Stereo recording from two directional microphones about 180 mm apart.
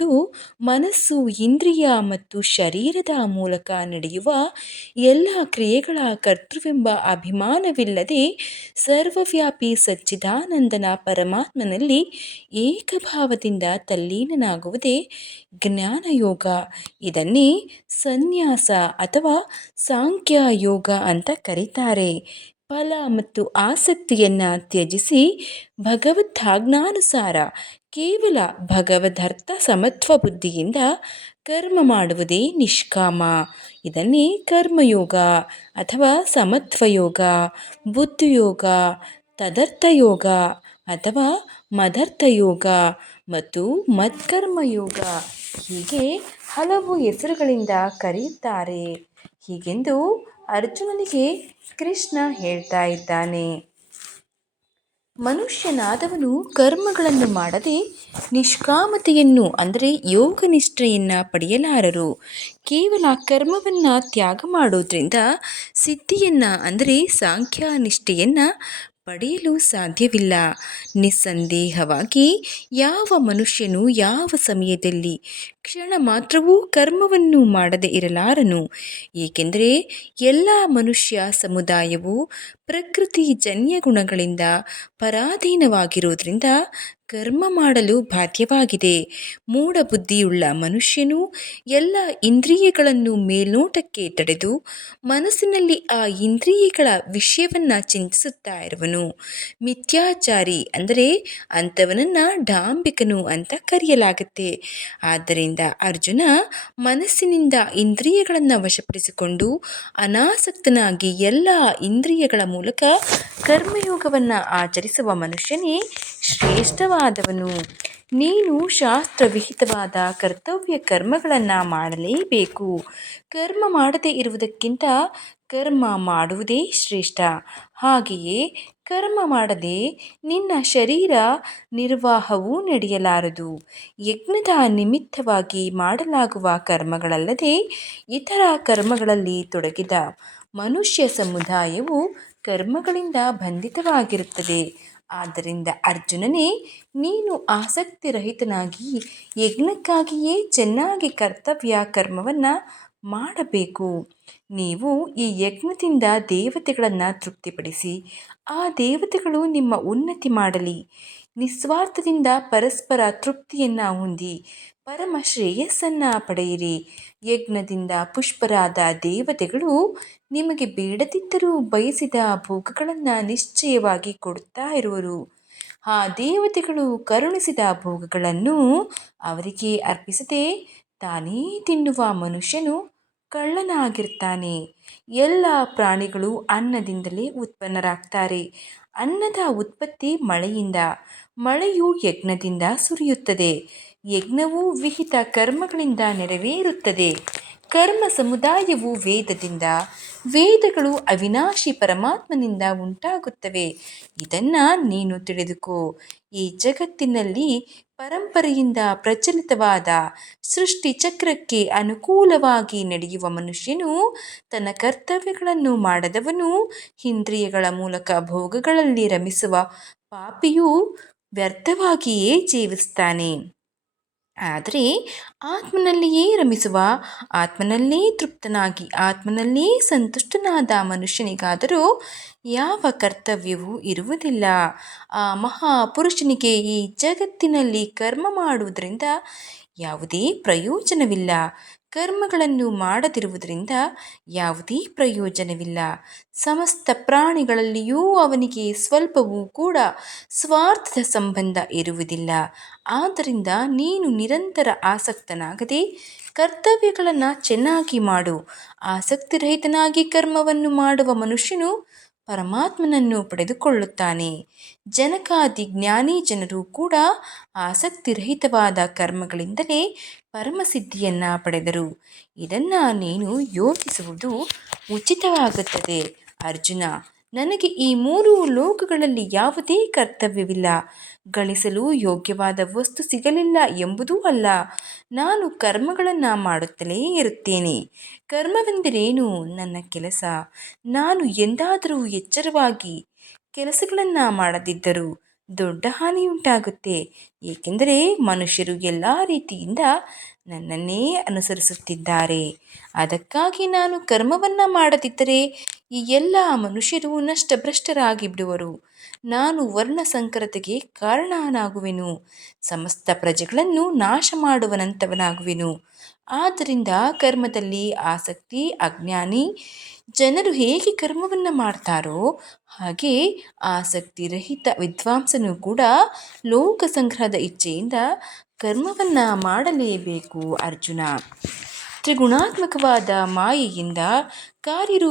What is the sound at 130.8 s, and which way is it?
Speech, 30° left (ahead or behind).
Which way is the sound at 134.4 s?
15° left (ahead or behind).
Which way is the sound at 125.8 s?
35° left (ahead or behind).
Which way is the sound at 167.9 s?
35° left (ahead or behind).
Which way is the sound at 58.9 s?
45° left (ahead or behind).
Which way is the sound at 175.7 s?
35° left (ahead or behind).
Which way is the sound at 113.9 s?
5° left (ahead or behind).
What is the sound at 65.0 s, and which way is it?
A woman's voice, 55° left (ahead or behind).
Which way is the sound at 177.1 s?
35° left (ahead or behind).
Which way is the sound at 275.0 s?
Centre (ahead or behind).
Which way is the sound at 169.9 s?
35° left (ahead or behind).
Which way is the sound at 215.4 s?
Centre (ahead or behind).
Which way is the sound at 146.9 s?
10° right (ahead or behind).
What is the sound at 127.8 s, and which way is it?
A woman's voice, 10° left (ahead or behind).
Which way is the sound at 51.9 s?
Centre (ahead or behind).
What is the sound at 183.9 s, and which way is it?
Speech, 30° left (ahead or behind).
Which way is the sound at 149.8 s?
15° left (ahead or behind).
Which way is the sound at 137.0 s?
30° left (ahead or behind).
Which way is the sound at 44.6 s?
10° left (ahead or behind).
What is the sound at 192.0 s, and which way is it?
A woman's voice, 30° left (ahead or behind).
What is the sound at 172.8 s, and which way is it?
Speech, 15° left (ahead or behind).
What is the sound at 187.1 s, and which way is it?
Speech, 10° left (ahead or behind).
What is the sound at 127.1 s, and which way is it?
A woman's voice, 25° left (ahead or behind).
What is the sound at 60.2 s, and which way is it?
A woman's voice, 30° left (ahead or behind).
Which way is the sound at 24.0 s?
25° left (ahead or behind).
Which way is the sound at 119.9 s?
15° left (ahead or behind).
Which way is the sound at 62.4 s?
30° right (ahead or behind).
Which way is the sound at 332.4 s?
20° left (ahead or behind).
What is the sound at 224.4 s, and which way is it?
A woman's voice, 5° right (ahead or behind).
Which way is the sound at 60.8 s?
40° left (ahead or behind).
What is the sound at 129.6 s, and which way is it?
Speech, 35° left (ahead or behind).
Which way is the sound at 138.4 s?
15° left (ahead or behind).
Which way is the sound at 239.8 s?
5° right (ahead or behind).